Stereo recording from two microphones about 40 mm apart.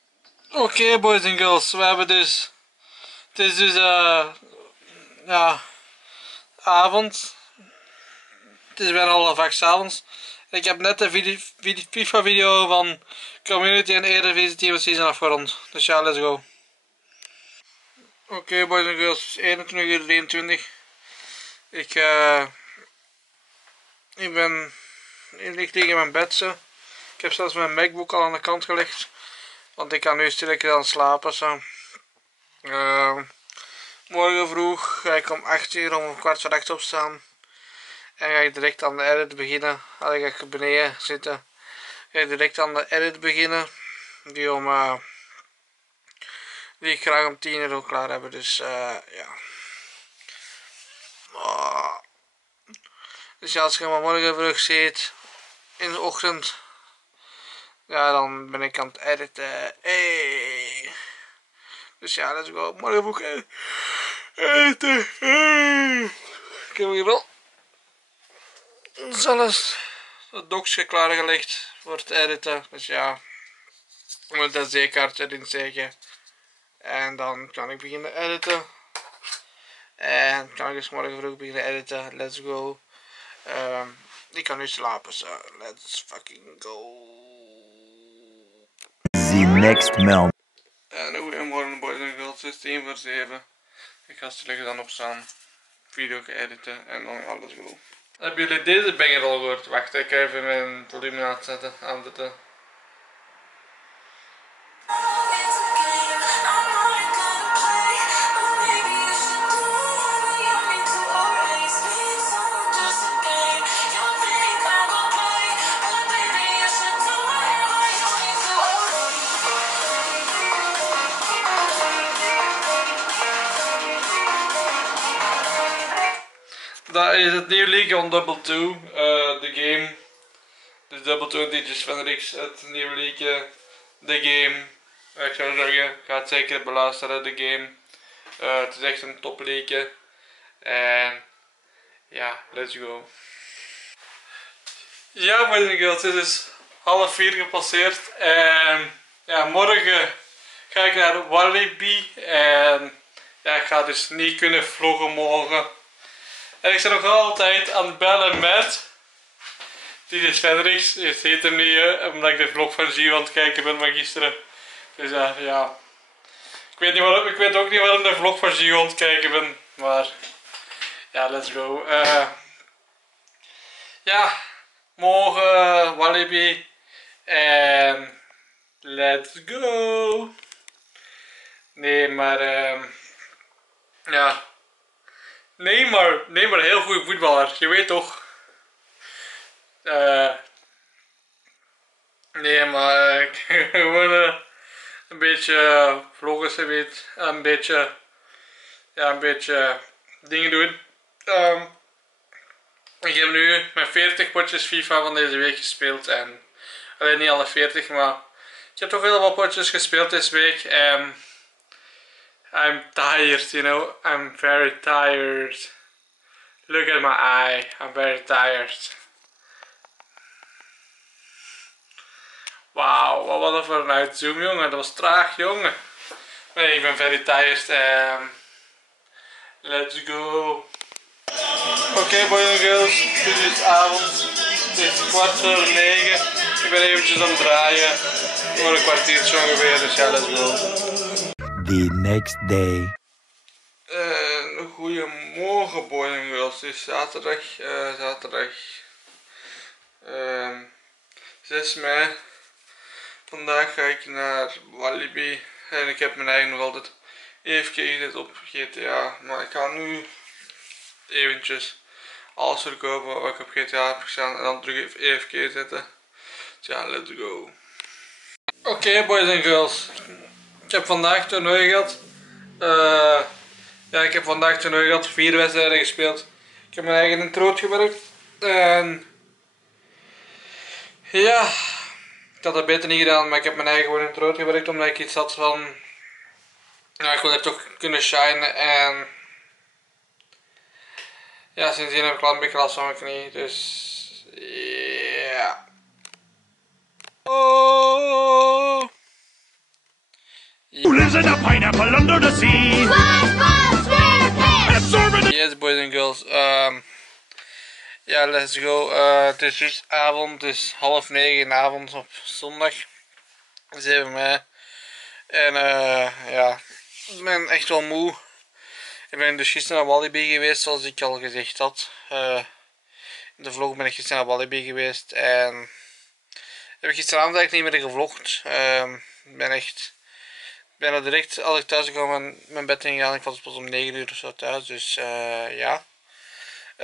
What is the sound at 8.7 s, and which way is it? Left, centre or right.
Speech, centre.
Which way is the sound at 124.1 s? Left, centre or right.
Centre.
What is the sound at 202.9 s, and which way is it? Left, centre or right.
Speech, centre.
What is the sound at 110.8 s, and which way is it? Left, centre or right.
Music, centre.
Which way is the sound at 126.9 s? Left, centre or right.
Centre.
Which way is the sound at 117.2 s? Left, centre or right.
Centre.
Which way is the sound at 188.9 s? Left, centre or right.
Centre.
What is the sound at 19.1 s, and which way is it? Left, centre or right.
Speech, centre.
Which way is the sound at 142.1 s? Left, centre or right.
Centre.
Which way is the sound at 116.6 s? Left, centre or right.
Centre.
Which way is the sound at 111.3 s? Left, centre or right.
Centre.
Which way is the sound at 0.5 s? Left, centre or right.
Centre.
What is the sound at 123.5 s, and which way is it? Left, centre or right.
Music, centre.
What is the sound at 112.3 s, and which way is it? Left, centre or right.
Music, centre.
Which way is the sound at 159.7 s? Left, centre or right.
Centre.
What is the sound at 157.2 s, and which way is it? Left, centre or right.
Speech, centre.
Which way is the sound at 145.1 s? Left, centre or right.
Centre.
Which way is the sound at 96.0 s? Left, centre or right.
Centre.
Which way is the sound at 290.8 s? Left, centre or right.
Centre.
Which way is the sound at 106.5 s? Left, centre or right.
Right.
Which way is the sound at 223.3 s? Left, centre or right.
Centre.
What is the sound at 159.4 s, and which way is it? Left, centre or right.
Hiss, centre.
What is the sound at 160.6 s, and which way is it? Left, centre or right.
Speech, right.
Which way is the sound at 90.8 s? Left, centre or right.
Centre.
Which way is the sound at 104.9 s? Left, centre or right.
Right.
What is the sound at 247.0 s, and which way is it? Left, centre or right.
Speech, centre.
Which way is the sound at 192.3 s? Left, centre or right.
Centre.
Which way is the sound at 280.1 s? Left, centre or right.
Centre.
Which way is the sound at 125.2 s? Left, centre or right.
Centre.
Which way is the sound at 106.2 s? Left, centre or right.
Right.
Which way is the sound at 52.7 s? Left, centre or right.
Centre.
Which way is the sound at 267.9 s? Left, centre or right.
Centre.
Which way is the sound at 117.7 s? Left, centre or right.
Centre.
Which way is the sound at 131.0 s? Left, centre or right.
Centre.